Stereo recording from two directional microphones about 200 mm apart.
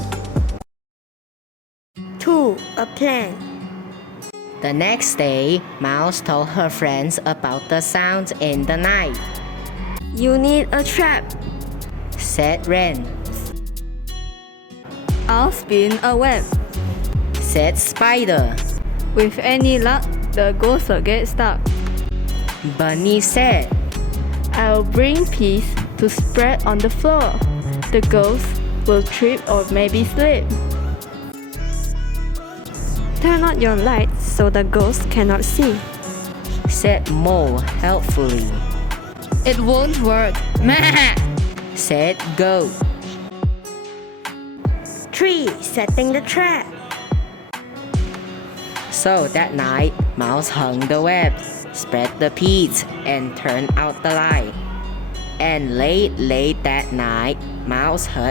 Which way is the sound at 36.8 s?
55° left (ahead or behind).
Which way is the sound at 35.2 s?
60° left (ahead or behind).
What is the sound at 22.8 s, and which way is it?
Speech, 55° left (ahead or behind).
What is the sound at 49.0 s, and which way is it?
Speech, 55° left (ahead or behind).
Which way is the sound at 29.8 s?
55° left (ahead or behind).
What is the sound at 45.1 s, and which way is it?
Speech, 55° left (ahead or behind).